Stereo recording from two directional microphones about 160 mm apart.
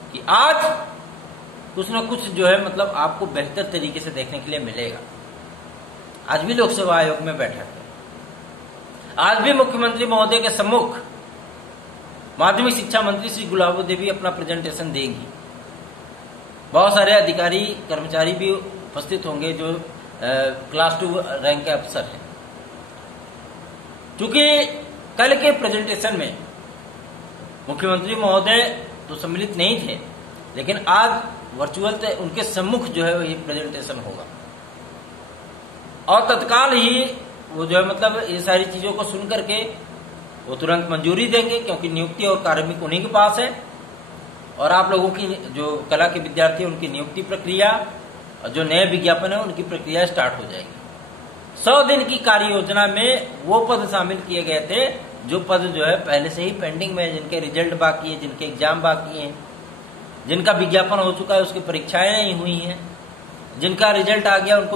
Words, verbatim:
कि आज कुछ ना कुछ जो है मतलब आपको बेहतर तरीके से देखने के लिए मिलेगा। आज भी लोकसेवा आयोग में बैठक है, आज भी मुख्यमंत्री महोदय के सम्मुख माध्यमिक शिक्षा मंत्री श्री गुलाबो देवी अपना प्रेजेंटेशन देंगी। बहुत सारे अधिकारी कर्मचारी भी उपस्थित होंगे जो क्लास टू रैंक के अफसर हैं। क्योंकि कल के प्रेजेंटेशन में मुख्यमंत्री महोदय तो सम्मिलित नहीं थे, लेकिन आज वर्चुअल उनके सम्मुख जो है ये प्रेजेंटेशन होगा और तत्काल ही वो जो है मतलब ये सारी चीजों को सुन करके वो तुरंत मंजूरी देंगे, क्योंकि नियुक्ति और कार्मिक उन्हीं के पास है। और आप लोगों की जो कला के विद्यार्थी उनकी नियुक्ति प्रक्रिया और जो नए विज्ञापन है उनकी प्रक्रिया स्टार्ट हो जाएगी। सौ दिन की कार्य योजना में वो पद शामिल किए गए थे जो पद जो है पहले से ही पेंडिंग में है, जिनके रिजल्ट बाकी है, जिनके एग्जाम बाकी हैं, जिनका विज्ञापन हो चुका है, उसकी परीक्षाएं नहीं हुई हैं, जिनका रिजल्ट आ गया उनको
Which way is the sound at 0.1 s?
10° right (ahead or behind).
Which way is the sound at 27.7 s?
10° right (ahead or behind).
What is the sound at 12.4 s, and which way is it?
A man's voice, 10° right (ahead or behind).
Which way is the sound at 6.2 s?
5° right (ahead or behind).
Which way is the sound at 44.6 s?
5° right (ahead or behind).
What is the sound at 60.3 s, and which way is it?
A man's voice, 5° right (ahead or behind).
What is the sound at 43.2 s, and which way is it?
A man's voice, 10° right (ahead or behind).